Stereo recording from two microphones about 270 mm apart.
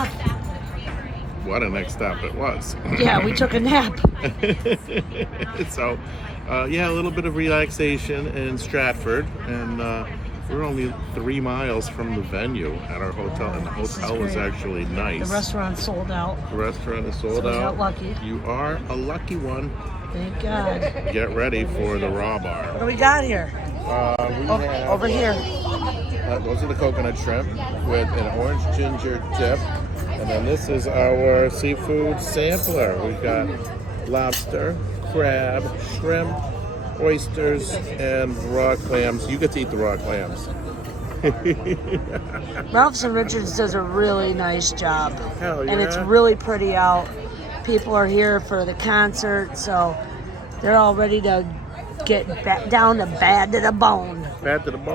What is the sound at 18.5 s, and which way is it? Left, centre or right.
Speech, centre.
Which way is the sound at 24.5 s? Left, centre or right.
Centre.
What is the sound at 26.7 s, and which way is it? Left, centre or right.
Speech, right.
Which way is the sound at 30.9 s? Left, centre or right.
Right.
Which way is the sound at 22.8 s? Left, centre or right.
Centre.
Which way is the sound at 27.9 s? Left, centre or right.
Centre.